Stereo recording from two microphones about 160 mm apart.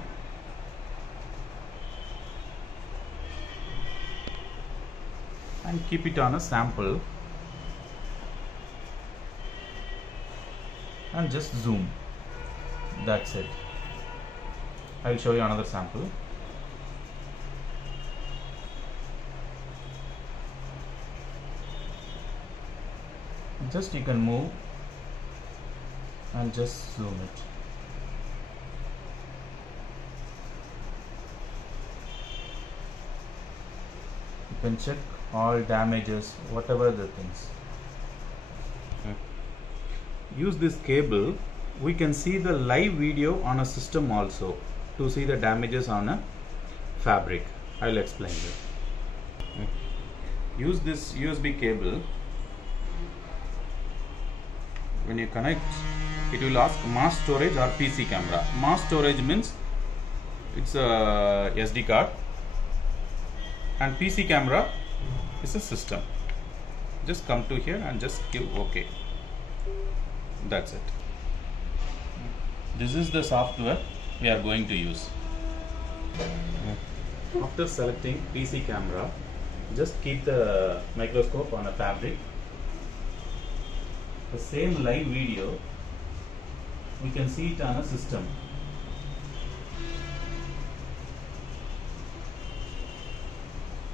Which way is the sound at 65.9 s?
10° right (ahead or behind).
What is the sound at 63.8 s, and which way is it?
Speech, 10° right (ahead or behind).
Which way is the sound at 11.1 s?
20° right (ahead or behind).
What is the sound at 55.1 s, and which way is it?
Speech, 10° right (ahead or behind).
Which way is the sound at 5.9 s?
5° right (ahead or behind).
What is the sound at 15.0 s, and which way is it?
Speech, 10° right (ahead or behind).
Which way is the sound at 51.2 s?
5° right (ahead or behind).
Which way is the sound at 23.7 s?
25° right (ahead or behind).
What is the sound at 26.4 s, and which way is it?
Speech, 25° right (ahead or behind).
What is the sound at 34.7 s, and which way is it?
Speech, 15° right (ahead or behind).